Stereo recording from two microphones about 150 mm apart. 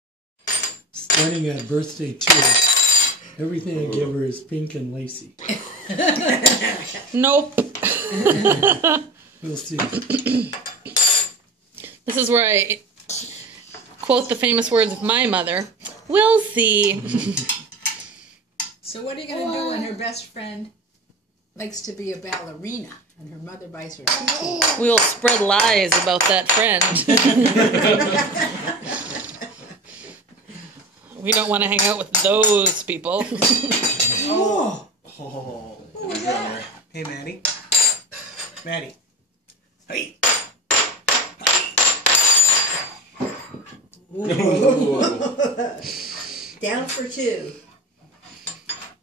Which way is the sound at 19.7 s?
45° left (ahead or behind).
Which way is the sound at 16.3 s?
10° right (ahead or behind).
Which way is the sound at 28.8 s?
10° right (ahead or behind).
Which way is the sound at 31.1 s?
15° right (ahead or behind).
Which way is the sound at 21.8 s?
20° left (ahead or behind).